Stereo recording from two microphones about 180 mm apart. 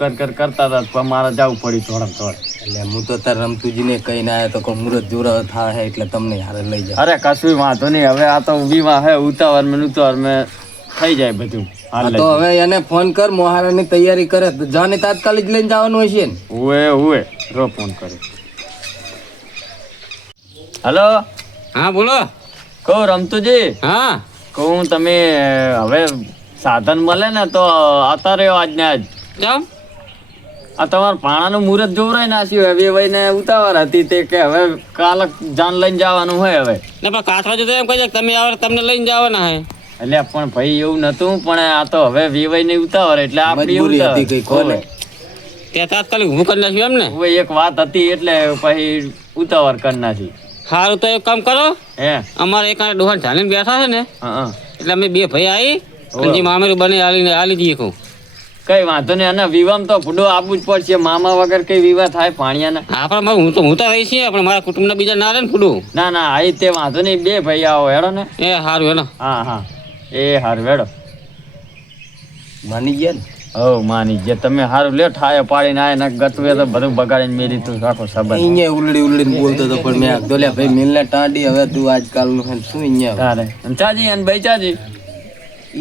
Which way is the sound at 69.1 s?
5° right (ahead or behind).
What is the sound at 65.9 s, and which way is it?
Speech, 5° right (ahead or behind).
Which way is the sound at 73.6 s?
5° right (ahead or behind).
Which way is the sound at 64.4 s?
30° left (ahead or behind).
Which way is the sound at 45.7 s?
35° left (ahead or behind).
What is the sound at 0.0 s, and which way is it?
Speech, 5° right (ahead or behind).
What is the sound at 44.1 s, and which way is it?
Speech, 15° left (ahead or behind).